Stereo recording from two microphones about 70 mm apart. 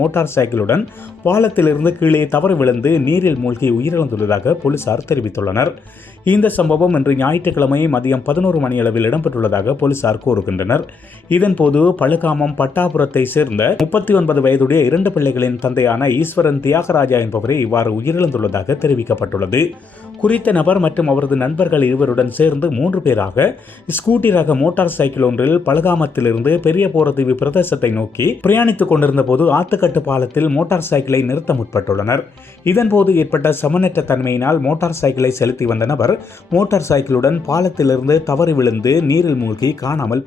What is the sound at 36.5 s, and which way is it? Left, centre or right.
A man's voice, left.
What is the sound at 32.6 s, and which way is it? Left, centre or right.
A man's voice, left.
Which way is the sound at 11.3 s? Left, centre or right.
Left.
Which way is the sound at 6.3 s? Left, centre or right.
Left.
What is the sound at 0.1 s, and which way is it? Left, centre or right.
A man's voice, left.